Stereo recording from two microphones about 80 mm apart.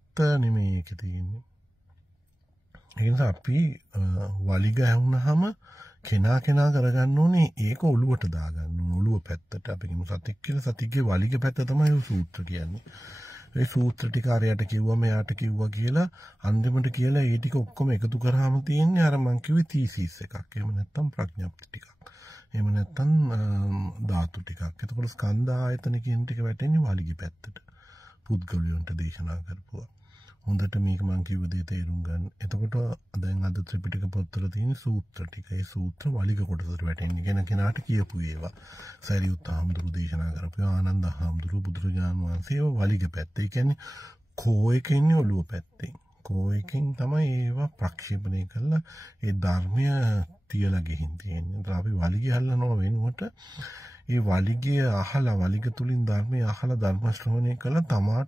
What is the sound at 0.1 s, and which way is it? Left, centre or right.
Speech, right.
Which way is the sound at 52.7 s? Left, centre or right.
Right.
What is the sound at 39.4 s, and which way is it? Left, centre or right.
Speech, right.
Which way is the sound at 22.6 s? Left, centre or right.
Right.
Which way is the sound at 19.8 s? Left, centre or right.
Right.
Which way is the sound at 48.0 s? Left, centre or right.
Right.